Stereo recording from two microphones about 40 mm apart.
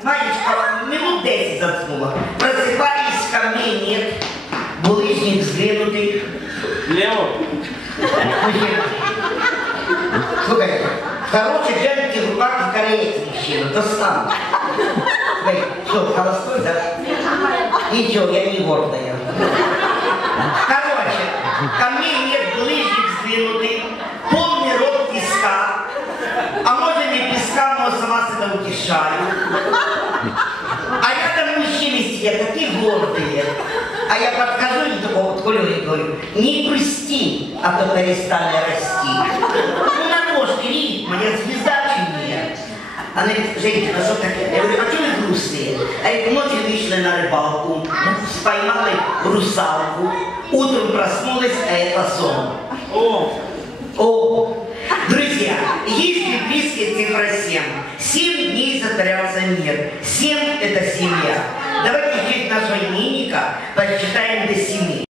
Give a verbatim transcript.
Марічка, минут десять заснула. Просыпались ко мне, нет. Булыжник сдвинутый. Лео. Слухай, хороший женский в руках и кореец мужчина, то сам. Слухай, что, холостой, да? Ничего, я не гордая. Короче, ко мне нет, булыжник сдвинутый, полный рот песка. А может не песка, но сама себя утешаю. А рядом мужчины сидят, такие гордые. А я подхожу и такого вот Колю и говорю, не грусти, а то перестали расти. Ну на ножке, видит, моя звезда чинная. Она говорит, женщина, что такое? Я говорю, а что вы грустные? А я ночью вышла на рыбалку, поймали русалку, утром проснулась, а это сон. О! О! Друзья, есть библейская цифра семь. Семь дней сотворялся мир. Семь – это семья. Давайте честь нашего именинника посчитаем до семи.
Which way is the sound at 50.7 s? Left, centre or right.
Centre.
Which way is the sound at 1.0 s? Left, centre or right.
Left.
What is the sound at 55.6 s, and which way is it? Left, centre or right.
A man's voice, centre.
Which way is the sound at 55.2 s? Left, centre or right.
Centre.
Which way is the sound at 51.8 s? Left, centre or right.
Centre.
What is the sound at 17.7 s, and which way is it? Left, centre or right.
A man's voice, left.